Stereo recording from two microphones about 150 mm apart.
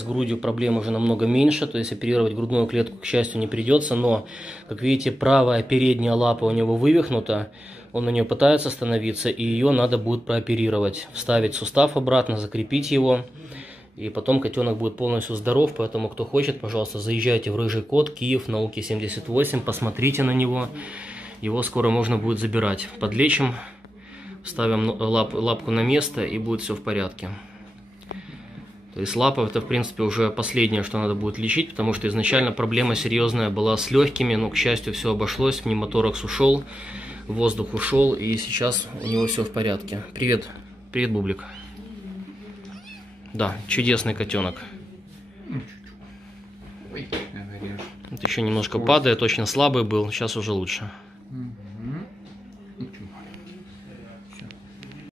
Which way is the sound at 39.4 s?
30° right (ahead or behind).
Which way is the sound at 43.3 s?
10° left (ahead or behind).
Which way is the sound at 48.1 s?
Centre (ahead or behind).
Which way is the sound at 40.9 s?
5° right (ahead or behind).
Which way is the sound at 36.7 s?
10° right (ahead or behind).